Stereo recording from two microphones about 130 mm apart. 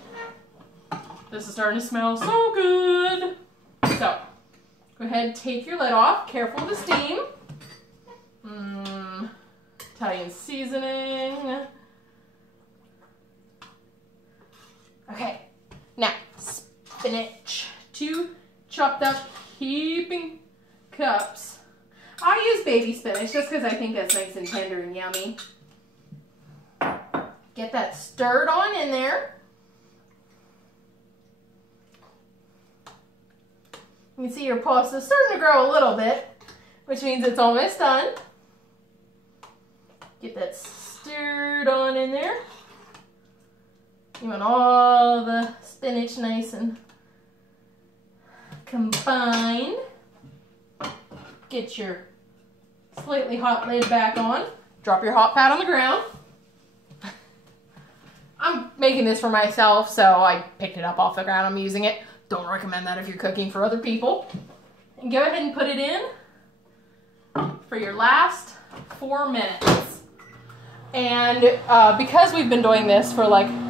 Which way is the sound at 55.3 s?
10° left (ahead or behind).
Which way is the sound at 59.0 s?
15° left (ahead or behind).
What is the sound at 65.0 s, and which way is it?
A woman's voice, centre (ahead or behind).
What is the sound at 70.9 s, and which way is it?
A woman's voice, 15° left (ahead or behind).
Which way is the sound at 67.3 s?
Centre (ahead or behind).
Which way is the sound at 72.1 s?
5° left (ahead or behind).